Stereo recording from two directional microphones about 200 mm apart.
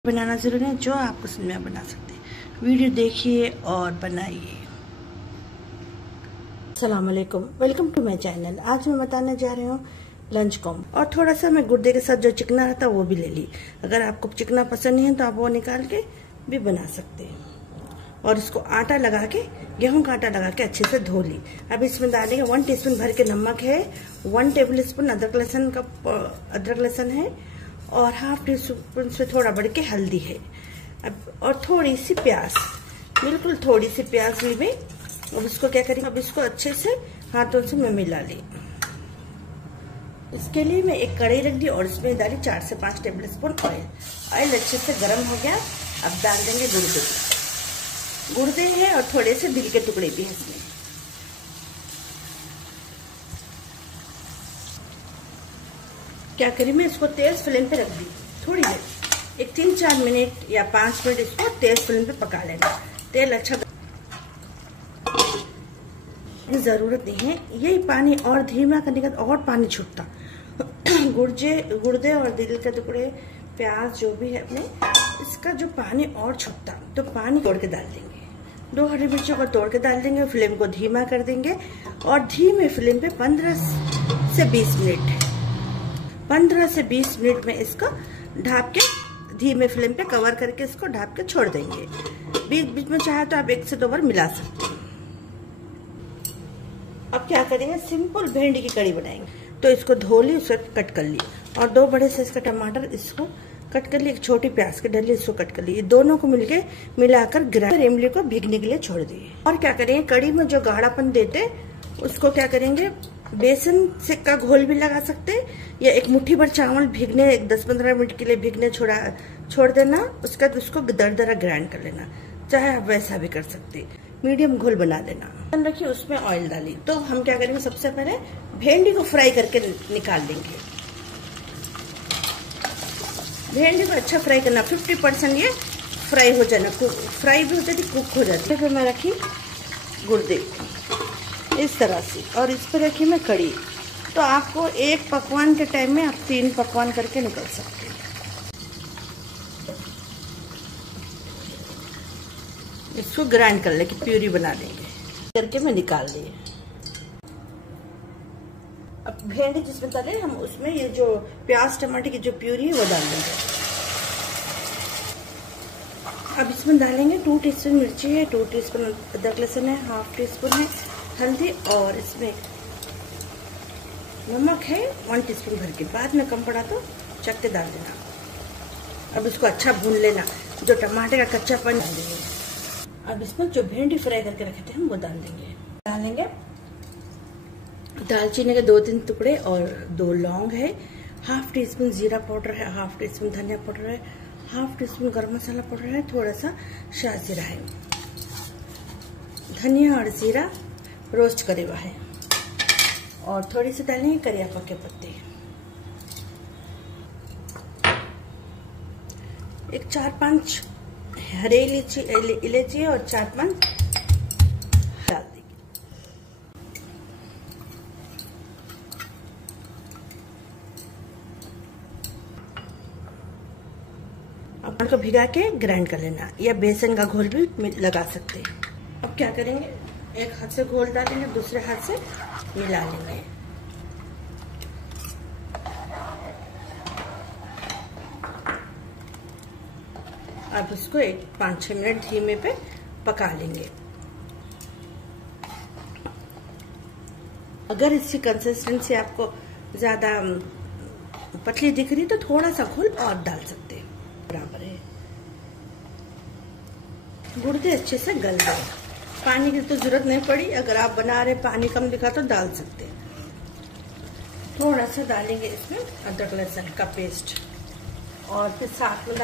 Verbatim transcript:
बनाना ज़रूरी है, जो आप पसंद में आप बना सकते हैं। वीडियो देखिए और बनाइए। अस्सलाम वालेकुम, वेलकम टू माय चैनल। आज मैं बताने जा रही हूँ लंच कॉम्बो, और थोड़ा सा मैं गुर्दे के साथ जो चिकना रहता है वो भी ले ली। अगर आपको चिकना पसंद नहीं है तो आप वो निकाल के भी बना सकते हैं। और इसको आटा लगा के, गेहूं का आटा लगा के अच्छे से धो ली। अब इसमें डालेंगे वन टीस्पून भर के नमक है, वन टेबल स्पून अदरक लहसुन का अदरक लहसुन है, और हाफ टी स्पून से थोड़ा बढ़ के हल्दी है। अब और थोड़ी सी प्याज, बिल्कुल थोड़ी सी प्याज ली में। अब इसको क्या करेंगे, अब इसको अच्छे से हाथों से मैं मिला ली। इसके लिए मैं एक कढ़ाई रख दी और इसमें डाली चार से पांच टेबल स्पून ऑयल। ऑयल अच्छे से गर्म हो गया। अब डाल देंगे गुर्दे, गुर्दे हैं और थोड़े से दिल के टुकड़े भी हैं इसमें। क्या करी, मैं इसको तेज फ्लेम पे रख दी थोड़ी देर, एक तीन चार मिनट या पांच मिनट इसको तेज फ्लेम पे पका लेना। तेल अच्छा, जरूरत नहीं है यही पानी और धीमा करने का, और पानी छूटता। गुर्जे गुर्दे और दिल के टुकड़े, प्याज जो भी है अपने, इसका जो पानी और छूटता, तो पानी तोड़ के डाल देंगे। दो हरी मिर्चों को तोड़ के डाल देंगे। फ्लेम को धीमा कर देंगे और धीमे फ्लेम पे पंद्रह से बीस मिनट पंद्रह से बीस मिनट में इसको ढाप के, धीमे फ्लेम पे कवर करके इसको ढाप के छोड़ देंगे। बीच बीच में चाहे तो आप एक से दो बार मिला सकते हैं। अब क्या करेंगे, सिंपल भिंडी की कड़ी बनाएंगे। तो इसको धो ली, उसको कट कर ली, और दो बड़े साइज का टमाटर इसको कट कर ली, एक छोटी प्याज की डली इसको कट कर ली। ये दोनों को मिलके मिलाकर ग्राइंडर इमली को भीगने के लिए छोड़ दिए। और क्या करेंगे, कड़ी में जो गाढ़ापन देते उसको क्या करेंगे, बेसन से का घोल भी लगा सकते, या एक मुट्ठी भर चावल भीगने एक दस पंद्रह मिनट के लिए भीगने छोड़ा छोड़ देना। उसके बाद उसको दरदरा ग्राइंड कर लेना, चाहे आप वैसा भी कर सकते। मीडियम घोल बना देना, रखिए उसमें ऑयल डाली। तो हम क्या करेंगे, सबसे पहले भिंडी को फ्राई करके निकाल देंगे। भिंडी को अच्छा फ्राई करना, फिफ्टी परसेंट ये फ्राई हो जाना, फ्राई भी हो जाती, कुक हो जाती है। फिर मैं रखी गुर्दे इस तरह से, और इस पर रखी मैं कड़ी। तो आपको एक पकवान के टाइम में आप तीन पकवान करके निकल सकते हैं। इसको ग्राइंड कर लेके प्यूरी बना देंगे, करके मैं निकाल दिए। अब भिंडी जिसमें तले हम उसमें ये जो प्याज टमाटर की जो प्यूरी है वो डाल देंगे। अब इसमें डालेंगे टू टीस्पून मिर्ची है, टू टीस्पून अदरक लहसुन है, हाफ टी स्पून है हल्दी, और इसमें नमक है वन टीस्पून भर के। बाद में कम पड़ा तो चख के डाल देना। अब इसको अच्छा भून लेना, जो टमाटर का कच्चापन डाल देंगे। अब इसमें जो भिंडी फ्राई करके रखे थे हम वो डाल देंगे। डालेंगे दालचीनी के दो तीन टुकड़े और दो लौंग है, हाफ टी स्पून जीरा पाउडर है, हाफ टी स्पून धनिया पाउडर है, हाफ टी स्पून गरम मसाला पाउडर है, थोड़ा सा शाह जीरा है। धनिया और जीरा रोस्ट करे हुआ है, और थोड़ी सी डालेंगे करियापा के पत्ते। एक चार पांच हरे इलायची इलायची और चार पांच डाल देंगे। अब को भिगा के ग्राइंड कर लेना, या बेसन का घोल भी लगा सकते हैं। अब क्या करेंगे, एक हाथ से घोल डालेंगे, दूसरे हाथ से मिला लेंगे। अब इसको एक पाँच छह मिनट धीमे पे पका लेंगे। अगर इसकी कंसिस्टेंसी आपको ज्यादा पतली दिख रही तो थोड़ा सा घोल और डाल सकते हैं, बराबर है। गुर्दे अच्छे से गल गए, पानी की तो जरूरत नहीं पड़ी। अगर आप बना रहे पानी कम दिखा तो डाल सकते हैं। थोड़ा सा डालेंगे इसमें अदरक लहसुन का पेस्ट, और फिर साथ में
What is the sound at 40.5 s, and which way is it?
A woman's voice, 30° left (ahead or behind).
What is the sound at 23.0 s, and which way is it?
A woman's voice, 55° left (ahead or behind).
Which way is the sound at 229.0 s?
55° left (ahead or behind).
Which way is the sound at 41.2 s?
55° left (ahead or behind).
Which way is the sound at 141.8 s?
Centre (ahead or behind).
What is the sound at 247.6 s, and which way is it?
A woman's voice, 30° left (ahead or behind).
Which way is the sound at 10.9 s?
50° left (ahead or behind).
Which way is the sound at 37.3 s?
55° left (ahead or behind).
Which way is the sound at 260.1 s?
55° left (ahead or behind).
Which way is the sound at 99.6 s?
50° left (ahead or behind).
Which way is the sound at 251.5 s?
50° left (ahead or behind).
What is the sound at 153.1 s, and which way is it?
A woman's voice, 55° left (ahead or behind).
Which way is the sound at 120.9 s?
55° left (ahead or behind).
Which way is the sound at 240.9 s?
55° left (ahead or behind).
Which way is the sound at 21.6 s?
55° left (ahead or behind).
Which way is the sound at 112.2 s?
55° left (ahead or behind).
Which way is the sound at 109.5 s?
50° left (ahead or behind).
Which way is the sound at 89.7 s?
55° left (ahead or behind).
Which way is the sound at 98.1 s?
35° left (ahead or behind).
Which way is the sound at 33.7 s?
55° left (ahead or behind).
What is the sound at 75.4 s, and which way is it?
A woman's voice, 60° left (ahead or behind).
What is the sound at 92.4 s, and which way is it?
A woman's voice, 50° left (ahead or behind).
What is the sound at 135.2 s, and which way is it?
A woman's voice, 50° left (ahead or behind).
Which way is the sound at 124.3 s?
40° left (ahead or behind).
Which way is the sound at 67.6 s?
60° left (ahead or behind).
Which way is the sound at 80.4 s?
50° left (ahead or behind).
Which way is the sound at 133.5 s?
60° left (ahead or behind).